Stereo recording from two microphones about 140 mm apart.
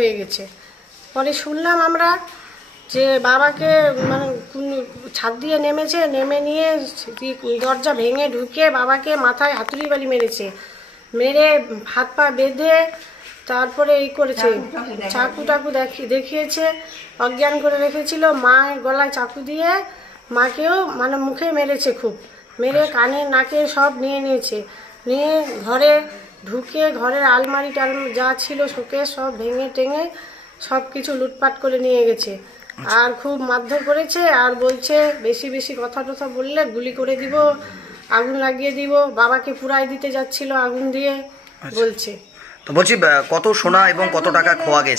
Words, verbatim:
হয়ে গেছে। পরে শুনলাম আমরা যে বাবাকে মানে ছাদ দিয়ে নেমেছে, নেমে নিয়ে দরজা ভেঙে ঢুকে বাবাকে মাথায় হাতুড়ি বালি মেরেছে, মেরে হাত পা বেঁধে তারপরে এই করেছে, চাকু টাকু দেখিয়েছে, অজ্ঞান করে রেখেছিল। মায়ের গলায় চাকু দিয়ে মাকেও মানে মুখে মেরেছে, খুব মেরে কানে নাকে সব নিয়ে নিয়েছে। নিয়ে ঘরে ঢুকে ঘরের আলমারি টালমারি যা ছিল শোকেস সব ভেঙে টেঙে সব কিছু লুটপাট করে নিয়ে গেছে। আর খুব মারধর করেছে, আর বলছে বেশি বেশি কথা টথা বললে গুলি করে দিব, আগুন লাগিয়ে দিব, বাবাকে পুরাই দিতে যাচ্ছিল আগুন দিয়ে বলছে। তো বলছি কত সোনা এবং কত টাকা খোয়া গেছে?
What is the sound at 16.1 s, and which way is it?
Speech, 35° right (ahead or behind).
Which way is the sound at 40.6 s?
40° right (ahead or behind).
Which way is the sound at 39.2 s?
40° right (ahead or behind).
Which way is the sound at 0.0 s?
5° right (ahead or behind).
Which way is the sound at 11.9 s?
10° right (ahead or behind).